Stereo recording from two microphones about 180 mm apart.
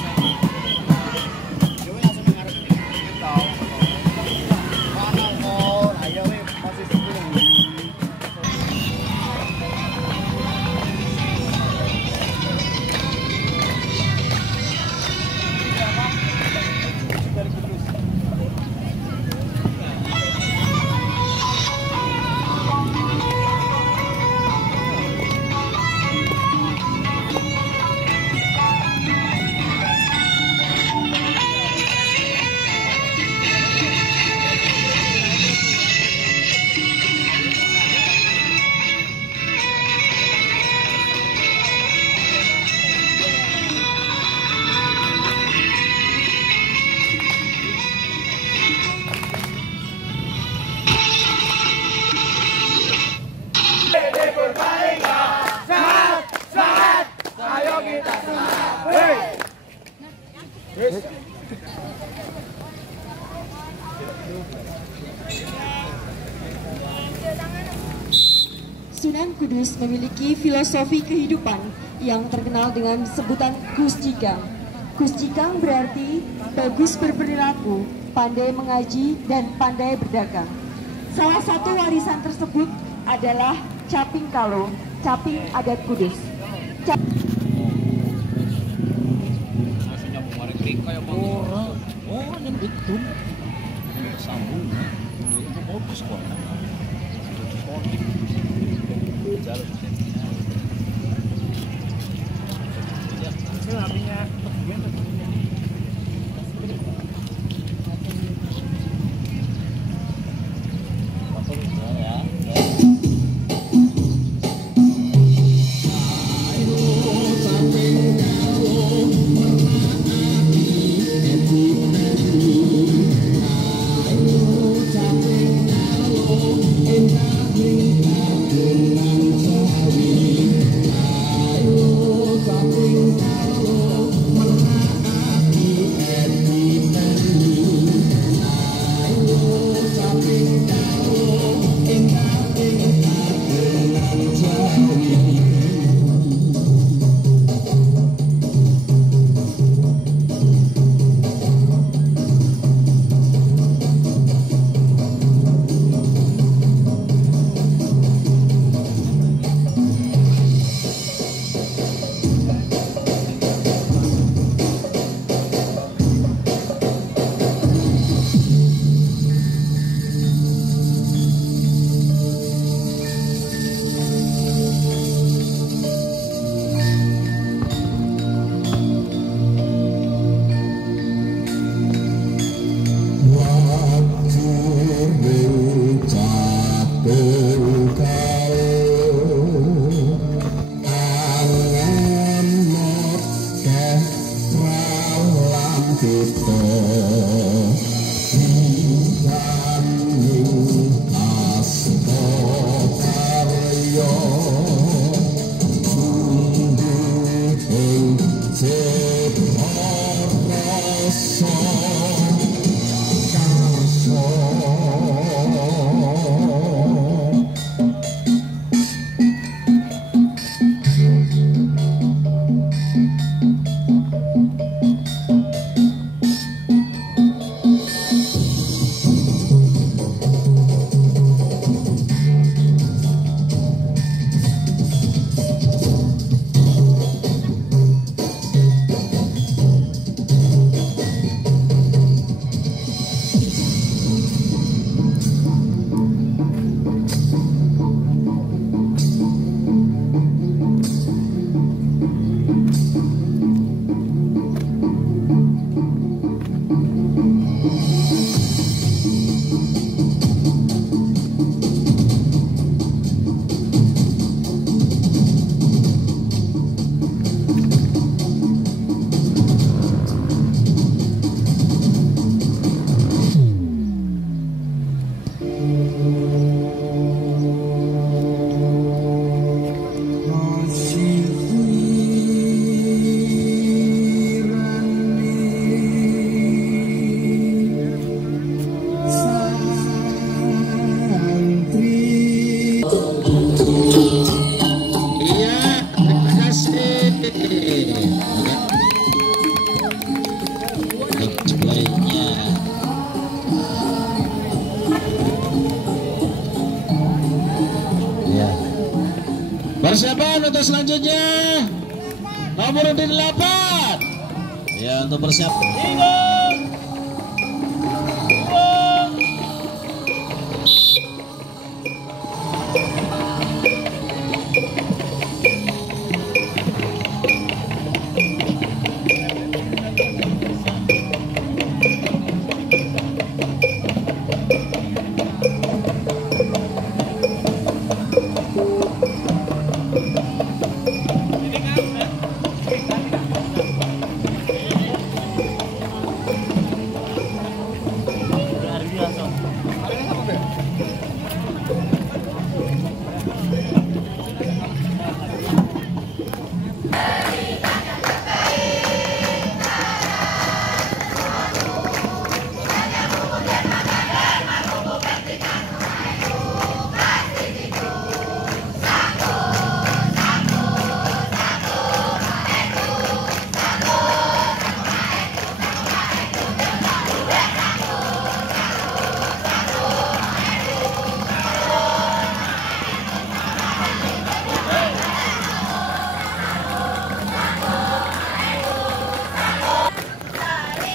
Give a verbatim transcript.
Sunan Kudus memiliki filosofi kehidupan yang terkenal dengan sebutan Gus Jikang. Gus Jikang berarti bagus berperilaku, pandai mengaji, dan pandai berdagang. Salah satu warisan tersebut adalah caping kalo, caping adat Kudus. Cap orang, orang yang itu sambung, itu bagus kok. Jalan. Ini apinya Persiapan untuk selanjutnya nomor delapan. Ya, untuk persiapan.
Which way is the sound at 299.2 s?
70° right (ahead or behind).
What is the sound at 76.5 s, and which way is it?
A woman's voice, 75° left (ahead or behind).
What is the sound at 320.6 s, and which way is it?
Smoke detector, 40° left (ahead or behind).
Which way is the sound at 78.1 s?
35° left (ahead or behind).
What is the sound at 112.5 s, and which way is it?
Music, 45° right (ahead or behind).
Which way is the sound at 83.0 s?
40° left (ahead or behind).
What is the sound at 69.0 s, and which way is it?
A woman's voice, 70° left (ahead or behind).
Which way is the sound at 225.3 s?
40° right (ahead or behind).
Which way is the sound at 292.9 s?
30° left (ahead or behind).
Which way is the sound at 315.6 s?
35° left (ahead or behind).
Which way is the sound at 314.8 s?
55° left (ahead or behind).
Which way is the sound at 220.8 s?
50° right (ahead or behind).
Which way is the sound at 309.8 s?
60° left (ahead or behind).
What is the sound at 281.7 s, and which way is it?
Music, 40° right (ahead or behind).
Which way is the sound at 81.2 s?
80° left.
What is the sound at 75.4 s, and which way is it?
A woman's voice, 55° left (ahead or behind).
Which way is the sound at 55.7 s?
55° left (ahead or behind).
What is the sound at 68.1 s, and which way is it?
Music, 65° left (ahead or behind).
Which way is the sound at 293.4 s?
20° left (ahead or behind).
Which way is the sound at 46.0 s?
55° left (ahead or behind).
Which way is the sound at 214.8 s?
45° right (ahead or behind).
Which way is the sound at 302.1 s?
45° left (ahead or behind).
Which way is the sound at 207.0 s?
55° right (ahead or behind).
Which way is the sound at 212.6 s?
20° right (ahead or behind).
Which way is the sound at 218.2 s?
50° right (ahead or behind).